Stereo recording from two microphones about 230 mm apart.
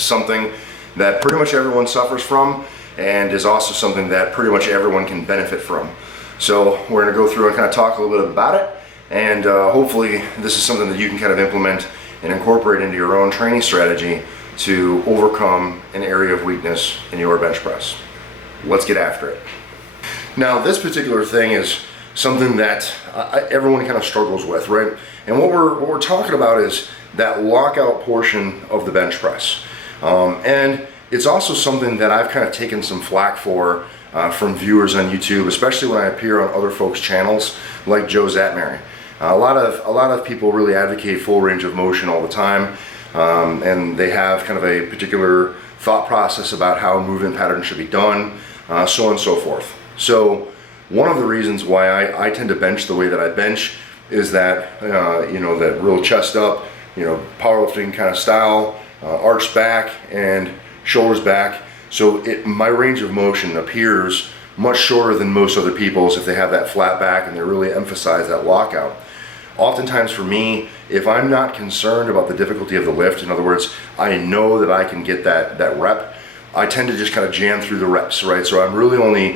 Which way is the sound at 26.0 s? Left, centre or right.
Centre.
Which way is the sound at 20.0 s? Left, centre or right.
Centre.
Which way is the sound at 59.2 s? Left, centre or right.
Centre.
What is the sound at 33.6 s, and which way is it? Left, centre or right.
Speech, centre.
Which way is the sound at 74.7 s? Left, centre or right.
Centre.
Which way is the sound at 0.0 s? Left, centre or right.
Centre.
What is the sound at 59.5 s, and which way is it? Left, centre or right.
Speech, centre.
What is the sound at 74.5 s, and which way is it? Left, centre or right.
Speech, centre.